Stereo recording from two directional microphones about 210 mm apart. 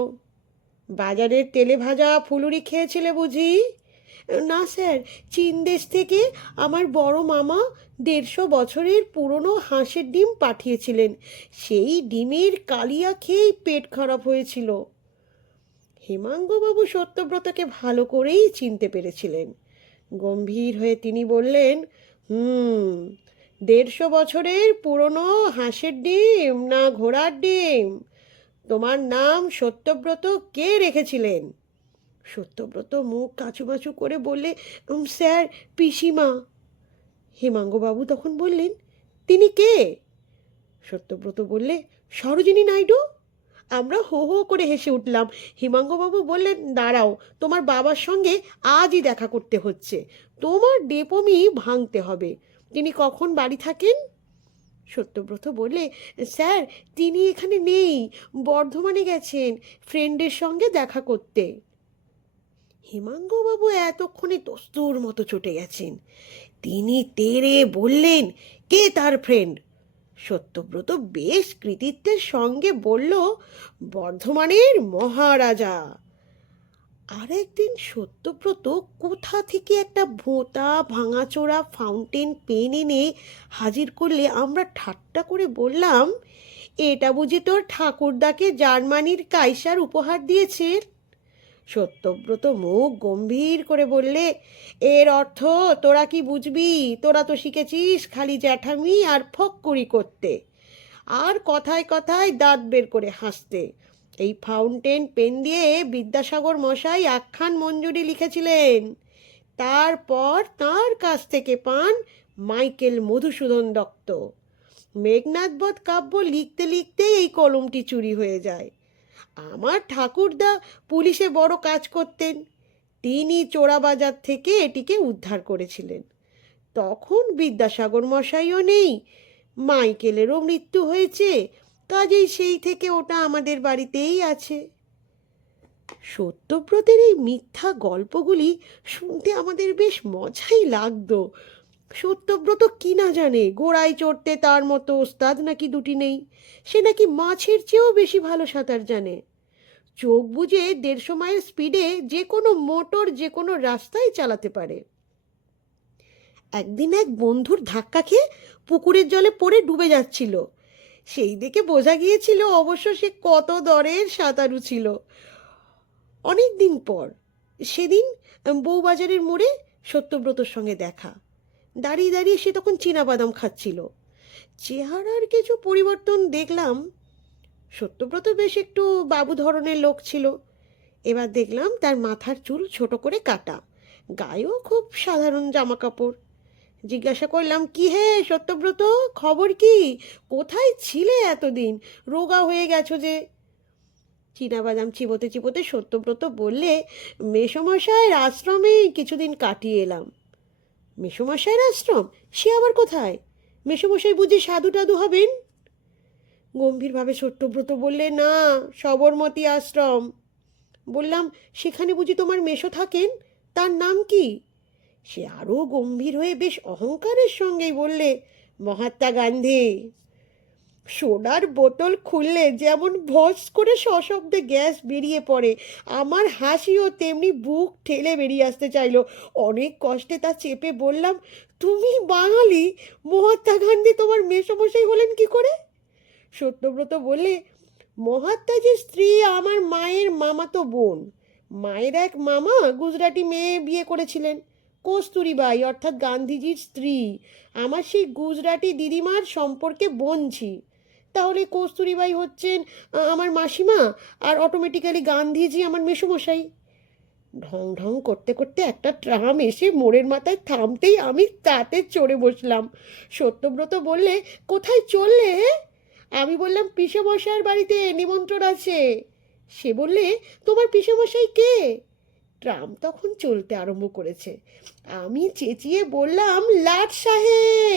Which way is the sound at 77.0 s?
50° right (ahead or behind).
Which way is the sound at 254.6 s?
40° right (ahead or behind).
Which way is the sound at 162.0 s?
50° right (ahead or behind).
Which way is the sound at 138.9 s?
45° right (ahead or behind).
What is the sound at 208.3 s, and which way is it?
A woman's voice, 45° right (ahead or behind).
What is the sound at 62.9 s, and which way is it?
A woman's voice, 50° right (ahead or behind).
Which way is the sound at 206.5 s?
40° right (ahead or behind).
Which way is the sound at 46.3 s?
50° right (ahead or behind).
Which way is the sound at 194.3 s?
45° right (ahead or behind).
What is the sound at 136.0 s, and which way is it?
A woman's voice, 50° right (ahead or behind).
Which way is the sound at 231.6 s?
35° right (ahead or behind).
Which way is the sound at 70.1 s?
50° right (ahead or behind).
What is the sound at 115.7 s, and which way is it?
A woman's voice, 50° right (ahead or behind).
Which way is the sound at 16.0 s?
45° right (ahead or behind).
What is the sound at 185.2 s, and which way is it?
A woman's voice, 50° right (ahead or behind).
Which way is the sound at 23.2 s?
45° right (ahead or behind).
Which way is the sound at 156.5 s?
55° right (ahead or behind).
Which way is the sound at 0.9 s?
45° right (ahead or behind).